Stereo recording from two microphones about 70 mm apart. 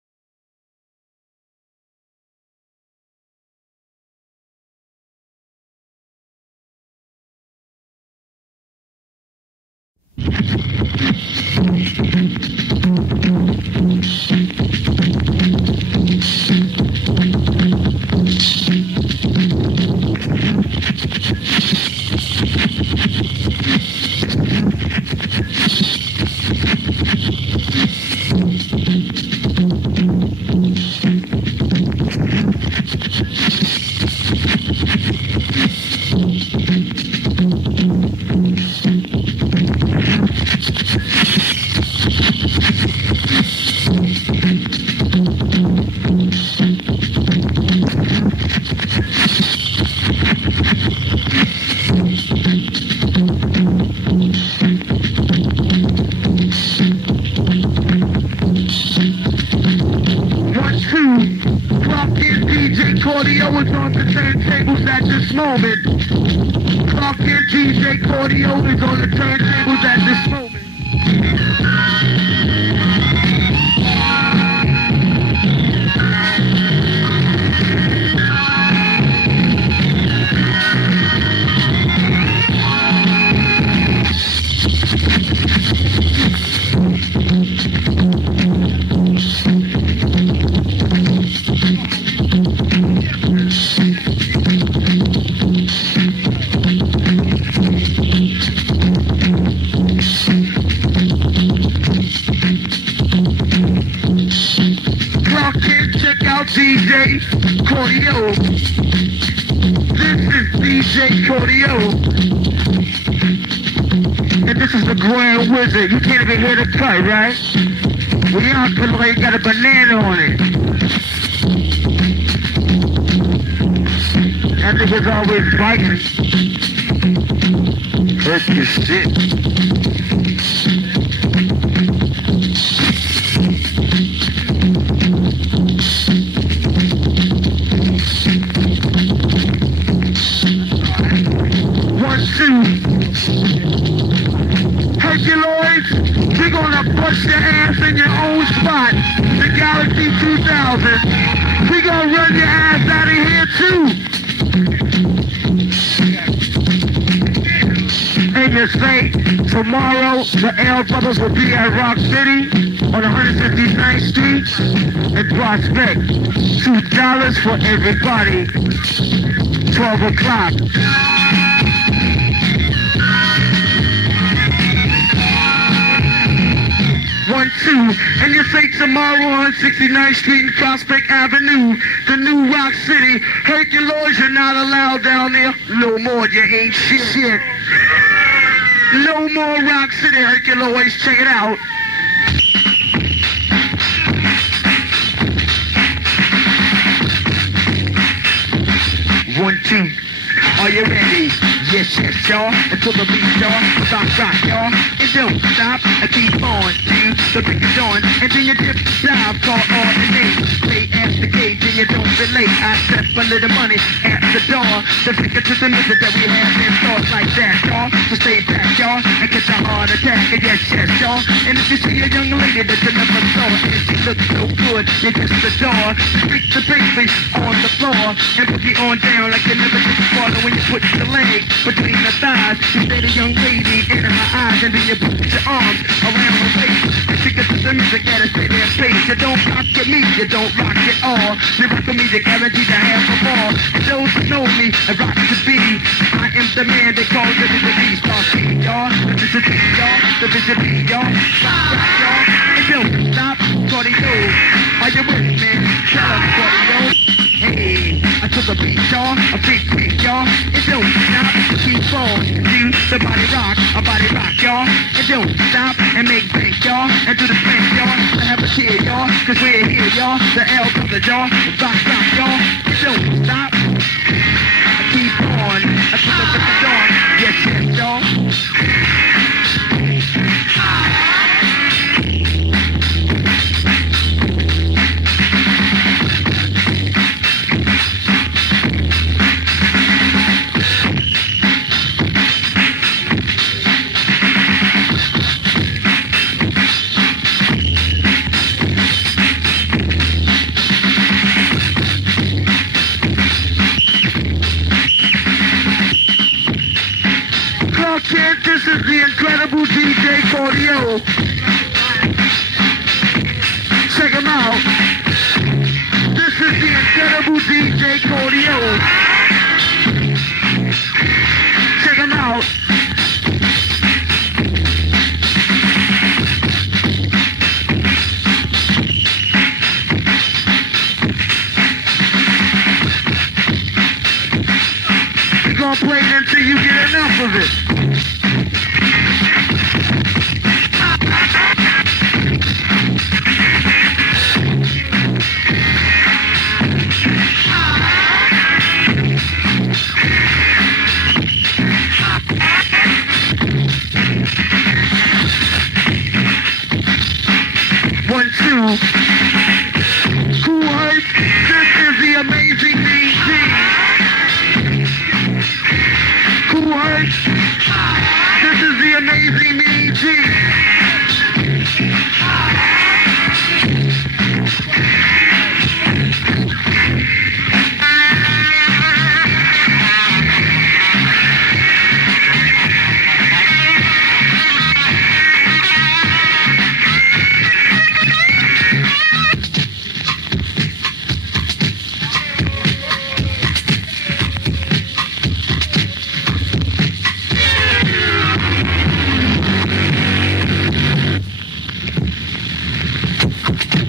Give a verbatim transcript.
Cordio is on the turntables at this moment. Clark and D J Cordio is on the turntables at this moment. D J Cordio. This is D J Cordio. And this is the Grand Wizard. You can't even hear the cut, right? Well, y'all feel like you got a banana on it. That nigga's always biting. Hurt your shit. Herculoids, we're gonna push your ass in your own spot. The Galaxy two thousand. We're gonna run your ass out of here too. And you say, tomorrow the L Brothers will be at Rock City on one fifty-ninth Street and Prospect. Two dollars for everybody. Twelve o'clock. One, two, and you say tomorrow on sixty-ninth Street and Prospect Avenue, the new Rock City. Herculoids, you're not allowed down there. No more, you ain't shit. shit. No more Rock City, Herculoids, check it out. One, two, are you ready? Yes, yes, y'all, until the beat, y'all, stop, stop, y'all, and don't stop, and keep on, G, the beat is on, and then you dip, dive, call all the names. Ask the gauge and you don't relate. I step a little money at the door. The ticket to the music that we have in stores like that, y'all. So stay back, y'all, and get the heart attack in your chest, y'all. And if you see a young lady that you never saw and she looks so good, you just adore. Freak the baby on the floor and boogie on down like you never did before. When you put your leg between the thighs, you say the young lady in her eyes, and then you put your arms around her waist. And she gets to the music at a steady pace. You don't rock with me, you don't rock at all. You rock with me, you guarantee to have a ball. And those who know me, I rock to be. I am the man they call the Visibility Star King, y'all. The Visibility, y'all. The Visibility, y'all. Stop, y'all. And don't stop, cardio. Are you with me? Shut up, cardio. Hey, I took a beat, y'all. A big beat, y'all. And don't stop, keep on. Do the body rock, a body rock, y'all. And don't stop and make bank, y'all. And do the spank, y'all. To have a cheer, y'all. Cause we're here, y'all. The L brothers, y'all. Rock, rock, y'all. And don't stop. Keep on. I took a beat, on. Yes, yes, y'all. This is the incredible D J Cardio. Check him out. This is the incredible D J Cardio. Check him out. We're gonna play it until you get enough of it. One, two. Cool hype. This is the amazing D J. Cool hype. This is the amazing D J.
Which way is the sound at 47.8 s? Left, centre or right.
Right.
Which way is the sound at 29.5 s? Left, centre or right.
Right.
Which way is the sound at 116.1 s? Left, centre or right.
Right.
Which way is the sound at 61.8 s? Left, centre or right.
Right.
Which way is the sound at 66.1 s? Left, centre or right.
Right.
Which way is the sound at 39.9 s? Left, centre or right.
Right.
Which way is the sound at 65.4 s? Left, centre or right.
Right.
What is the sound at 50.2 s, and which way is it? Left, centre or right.
Vehicle, right.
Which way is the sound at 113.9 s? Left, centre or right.
Right.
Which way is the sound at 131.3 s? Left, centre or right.
Right.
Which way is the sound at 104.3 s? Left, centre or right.
Right.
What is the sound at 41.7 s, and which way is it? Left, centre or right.
Vehicle, right.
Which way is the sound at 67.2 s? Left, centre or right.
Right.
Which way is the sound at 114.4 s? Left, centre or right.
Right.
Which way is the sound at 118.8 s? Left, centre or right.
Right.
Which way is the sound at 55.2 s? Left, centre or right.
Right.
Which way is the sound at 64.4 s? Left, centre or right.
Right.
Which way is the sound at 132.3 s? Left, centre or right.
Right.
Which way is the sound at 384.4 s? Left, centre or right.
Right.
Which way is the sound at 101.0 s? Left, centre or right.
Right.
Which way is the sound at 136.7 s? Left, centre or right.
Right.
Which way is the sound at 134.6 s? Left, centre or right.
Right.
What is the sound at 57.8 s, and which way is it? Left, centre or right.
Music, right.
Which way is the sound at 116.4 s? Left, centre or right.
Right.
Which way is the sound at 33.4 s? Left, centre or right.
Right.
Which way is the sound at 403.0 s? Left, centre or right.
Right.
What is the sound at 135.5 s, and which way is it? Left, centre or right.
Music, right.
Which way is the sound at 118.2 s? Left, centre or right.
Right.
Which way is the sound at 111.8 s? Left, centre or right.
Right.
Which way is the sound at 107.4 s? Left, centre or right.
Right.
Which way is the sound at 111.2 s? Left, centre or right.
Right.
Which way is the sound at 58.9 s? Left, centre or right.
Right.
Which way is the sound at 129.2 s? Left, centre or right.
Right.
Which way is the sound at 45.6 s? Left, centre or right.
Right.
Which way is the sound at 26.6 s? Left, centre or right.
Right.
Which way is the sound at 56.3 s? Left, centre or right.
Right.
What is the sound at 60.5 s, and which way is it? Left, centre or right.
Music, right.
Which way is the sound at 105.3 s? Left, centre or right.
Right.